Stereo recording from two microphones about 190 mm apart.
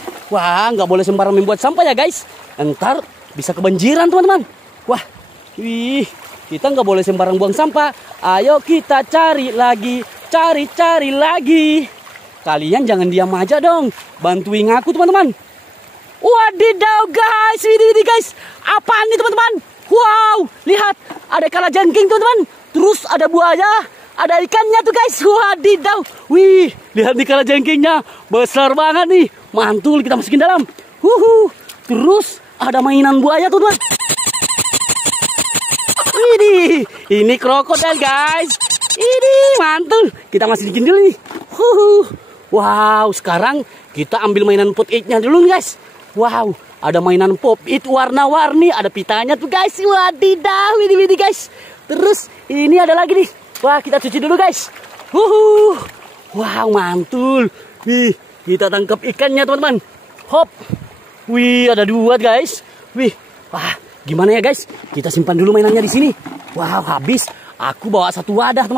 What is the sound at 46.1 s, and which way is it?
Speech, 5° right (ahead or behind).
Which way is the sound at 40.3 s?
15° right (ahead or behind).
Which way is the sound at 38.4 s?
20° left (ahead or behind).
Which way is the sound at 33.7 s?
10° left (ahead or behind).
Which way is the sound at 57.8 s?
20° right (ahead or behind).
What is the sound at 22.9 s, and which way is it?
Speech, centre (ahead or behind).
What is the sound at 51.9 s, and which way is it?
Speech, 15° right (ahead or behind).